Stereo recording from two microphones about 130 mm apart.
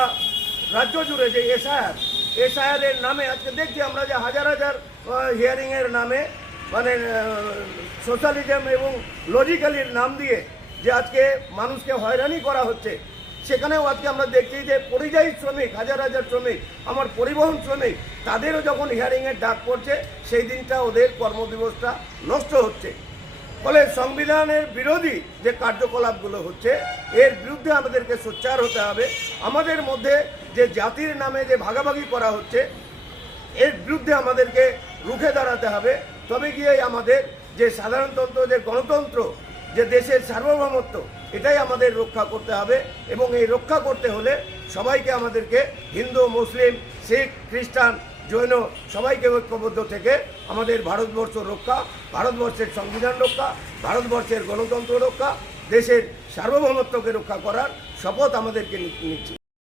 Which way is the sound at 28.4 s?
20° right (ahead or behind).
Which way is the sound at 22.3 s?
Centre (ahead or behind).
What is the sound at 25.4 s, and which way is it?
A man's voice, 5° left (ahead or behind).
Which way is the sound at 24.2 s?
5° left (ahead or behind).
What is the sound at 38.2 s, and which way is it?
A man's voice, 15° right (ahead or behind).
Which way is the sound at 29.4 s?
Centre (ahead or behind).